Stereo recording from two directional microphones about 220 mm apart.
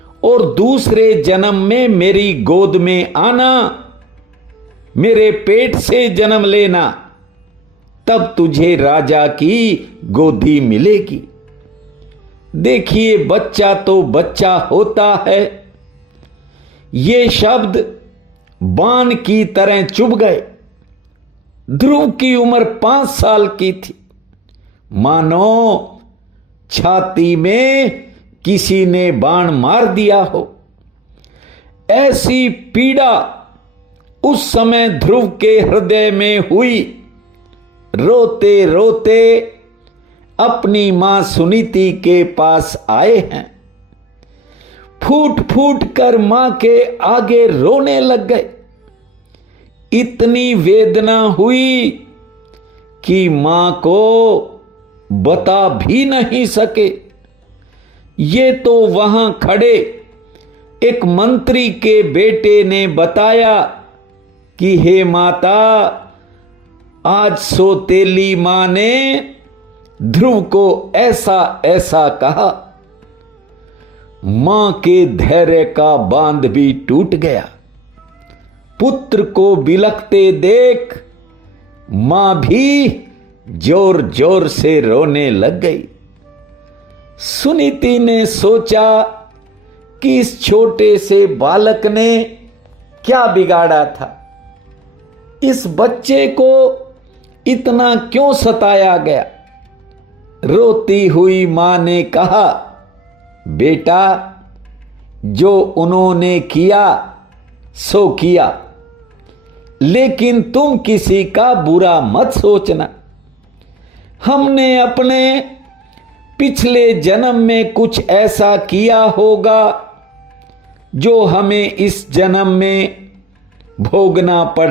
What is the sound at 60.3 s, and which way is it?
Speech, 30° right (ahead or behind).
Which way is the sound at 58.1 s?
30° right (ahead or behind).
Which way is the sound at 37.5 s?
30° right (ahead or behind).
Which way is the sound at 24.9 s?
30° right (ahead or behind).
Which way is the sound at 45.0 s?
30° right (ahead or behind).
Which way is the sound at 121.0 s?
30° right (ahead or behind).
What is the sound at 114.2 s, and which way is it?
Speech, 30° right (ahead or behind).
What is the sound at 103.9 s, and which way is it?
Speech, 20° right (ahead or behind).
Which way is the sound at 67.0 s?
30° right (ahead or behind).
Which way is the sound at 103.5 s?
25° right (ahead or behind).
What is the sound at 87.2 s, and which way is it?
Speech, 30° right (ahead or behind).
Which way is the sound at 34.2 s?
30° right (ahead or behind).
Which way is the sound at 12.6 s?
30° right (ahead or behind).